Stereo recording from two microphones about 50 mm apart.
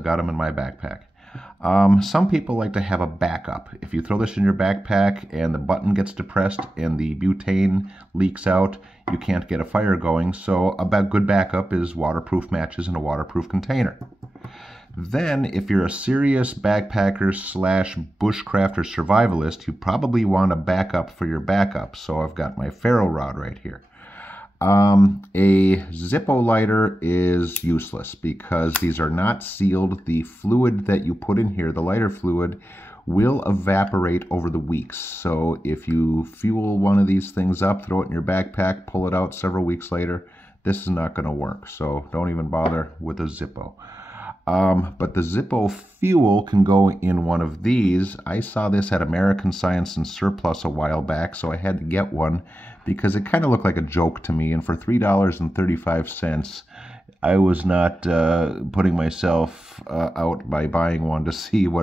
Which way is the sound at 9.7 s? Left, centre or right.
Right.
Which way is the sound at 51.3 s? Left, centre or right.
Left.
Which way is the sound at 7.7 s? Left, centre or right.
Right.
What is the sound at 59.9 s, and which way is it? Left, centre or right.
Speech, centre.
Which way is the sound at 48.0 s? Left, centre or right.
Left.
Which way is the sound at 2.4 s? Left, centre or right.
Right.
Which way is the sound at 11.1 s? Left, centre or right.
Right.